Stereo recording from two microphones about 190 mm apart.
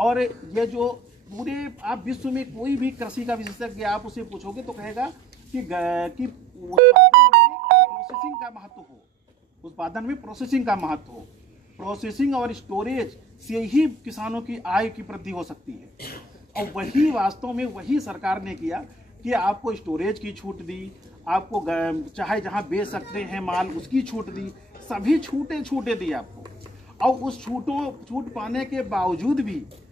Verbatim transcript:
और ये जो पूरे आप विश्व में कोई भी कृषि का विशेषज्ञ आप उसे पूछोगे तो कहेगा कि कि प्रोसेसिंग का महत्व हो, उत्पादन में प्रोसेसिंग का महत्व हो। प्रोसेसिंग और स्टोरेज से ही किसानों की आय की वृद्धि हो सकती है। और वही वास्तव में वही सरकार ने किया कि आपको स्टोरेज की छूट दी, आपको चाहे जहां बेच सकते हैं माल उसकी छूट दी, सभी छूटे छूटे दी आपको। और उस छूटों छूट पाने के बावजूद भी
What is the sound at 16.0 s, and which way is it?
Cough, 55° left (ahead or behind).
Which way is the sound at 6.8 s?
60° right (ahead or behind).